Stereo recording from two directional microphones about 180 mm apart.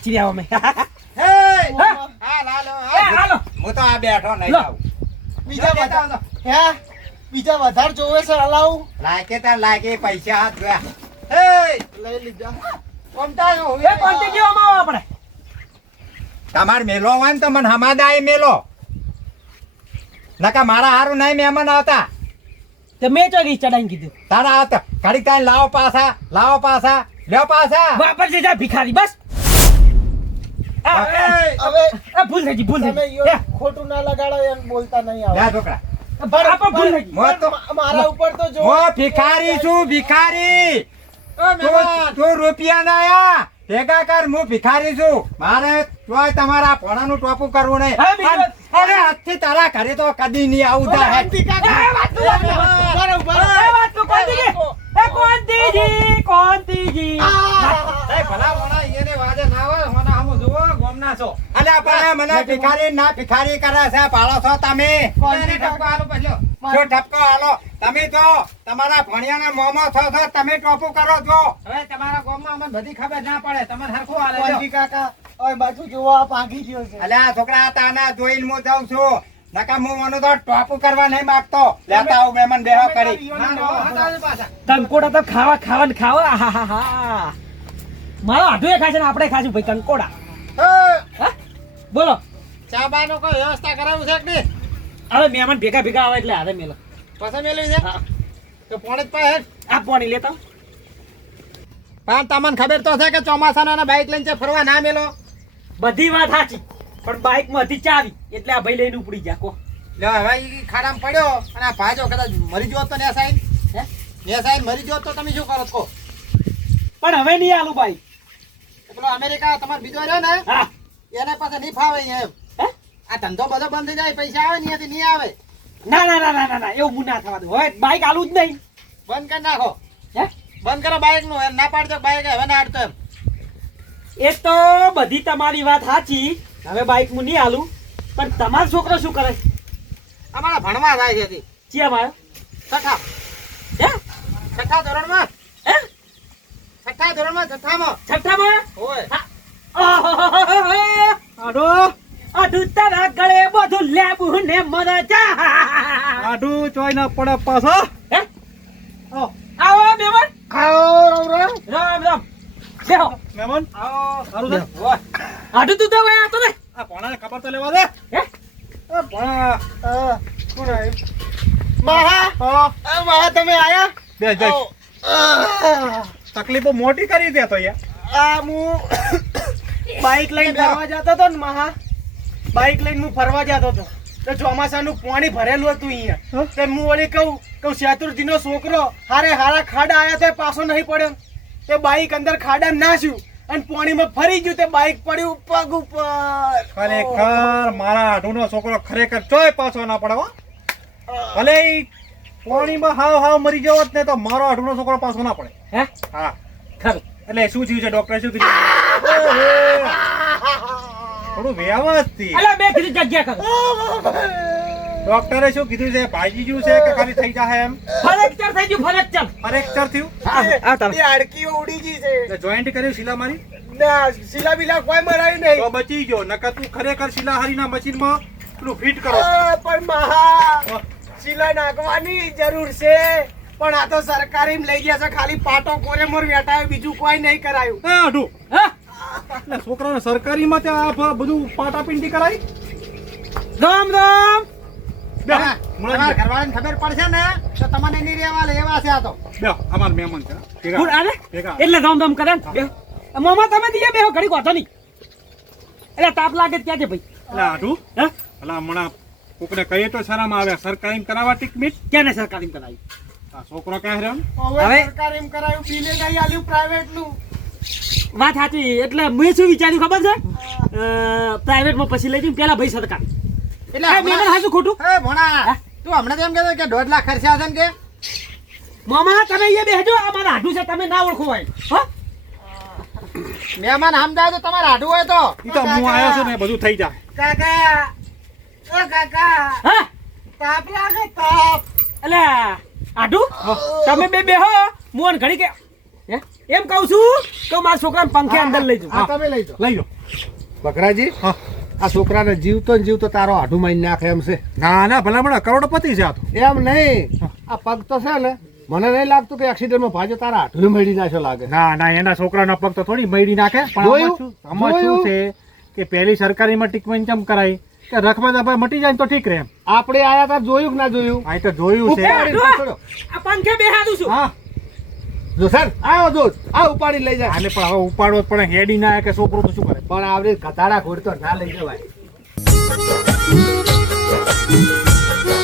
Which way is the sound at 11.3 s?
45° right (ahead or behind).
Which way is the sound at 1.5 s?
20° right (ahead or behind).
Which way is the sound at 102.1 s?
20° right (ahead or behind).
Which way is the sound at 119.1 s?
20° right (ahead or behind).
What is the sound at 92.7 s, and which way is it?
Speech, 35° right (ahead or behind).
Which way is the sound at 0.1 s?
20° right (ahead or behind).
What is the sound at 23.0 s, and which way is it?
Speech, 30° right (ahead or behind).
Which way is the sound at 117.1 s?
20° right (ahead or behind).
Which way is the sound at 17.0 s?
35° right (ahead or behind).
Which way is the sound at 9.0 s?
45° right (ahead or behind).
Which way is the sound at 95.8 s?
45° right (ahead or behind).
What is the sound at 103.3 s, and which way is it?
Speech, 15° right (ahead or behind).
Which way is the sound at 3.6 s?
35° right (ahead or behind).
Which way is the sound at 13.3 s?
35° right (ahead or behind).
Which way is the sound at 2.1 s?
45° right (ahead or behind).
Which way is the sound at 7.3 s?
25° right (ahead or behind).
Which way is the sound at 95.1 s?
50° right (ahead or behind).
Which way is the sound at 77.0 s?
40° right (ahead or behind).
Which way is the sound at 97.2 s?
30° right (ahead or behind).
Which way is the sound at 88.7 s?
25° right (ahead or behind).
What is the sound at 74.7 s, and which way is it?
Speech, 20° right (ahead or behind).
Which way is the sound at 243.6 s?
15° right (ahead or behind).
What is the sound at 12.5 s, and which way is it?
Speech, 5° right (ahead or behind).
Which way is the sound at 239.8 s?
10° left (ahead or behind).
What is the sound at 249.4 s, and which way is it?
Speech, centre (ahead or behind).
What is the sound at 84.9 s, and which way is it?
A man's voice, 20° right (ahead or behind).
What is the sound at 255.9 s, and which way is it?
Speech, 5° right (ahead or behind).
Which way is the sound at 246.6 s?
20° right (ahead or behind).